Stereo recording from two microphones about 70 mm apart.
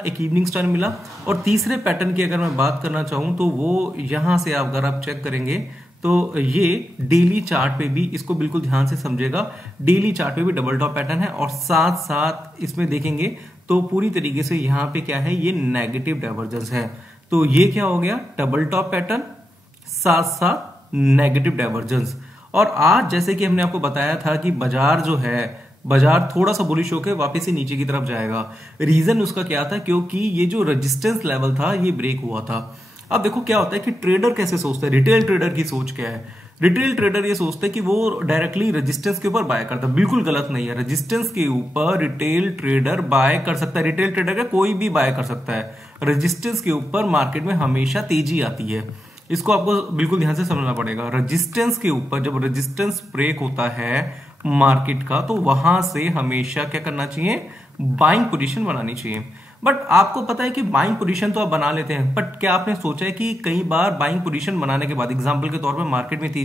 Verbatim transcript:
एक evening star मिला। और तीसरे पैटर्न की अगर मैं बात करना चाहूं तो वो यहां से आप अगर आप चेक करेंगे तो ये डेली चार्ट पे भी, इसको बिल्कुल ध्यान से समझेगा, डेली चार्ट पे भी डबल टॉप पैटर्न है और साथ साथ इसमें देखेंगे तो पूरी तरीके से यहाँ पे क्या है, ये नेगेटिव डाइवर्जेंस है। तो ये क्या हो गया, डबल टॉप पैटर्न साथ साथ नेगेटिव डाइवर्जेंस। और आज जैसे कि हमने आपको बताया था कि बाजार जो है, बाजार थोड़ा सा बुलिश होकर वापस से नीचे की तरफ जाएगा। रीजन उसका क्या था, क्योंकि ये जो रेजिस्टेंस लेवल था ये ब्रेक हुआ था। अब देखो क्या होता है कि ट्रेडर कैसे सोचता है, रिटेल ट्रेडर की सोच क्या है। रिटेल ट्रेडर ये सोचते हैं कि वो डायरेक्टली रेजिस्टेंस के ऊपर बाय करता है। बिल्कुल गलत नहीं है, रेजिस्टेंस के ऊपर रिटेल ट्रेडर बाय कर सकता है। रिटेल ट्रेडर का कोई भी बाय कर सकता है। रेजिस्टेंस के ऊपर मार्केट में हमेशा तेजी आती है, इसको आपको बिल्कुल ध्यान से समझना पड़ेगा। रेजिस्टेंस के ऊपर जब रेजिस्टेंस ब्रेक होता है मार्केट का, तो वहां से हमेशा क्या करना चाहिए, बाइंग पोजीशन बनानी चाहिए। बट आपको पता है कि बाइंग पोजीशन तो आप बना लेते हैं, बट क्या आपने सोचा है कि कई बार बाइंग पोजीशन बनाने के बाद, एग्जांपल के तौर पे मार्केट में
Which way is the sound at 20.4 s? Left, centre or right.
Centre.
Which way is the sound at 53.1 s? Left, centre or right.
Centre.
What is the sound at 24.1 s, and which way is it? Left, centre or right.
Speech, centre.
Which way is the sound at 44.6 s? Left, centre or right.
Centre.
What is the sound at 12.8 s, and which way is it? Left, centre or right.
Speech, right.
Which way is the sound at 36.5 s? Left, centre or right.
Centre.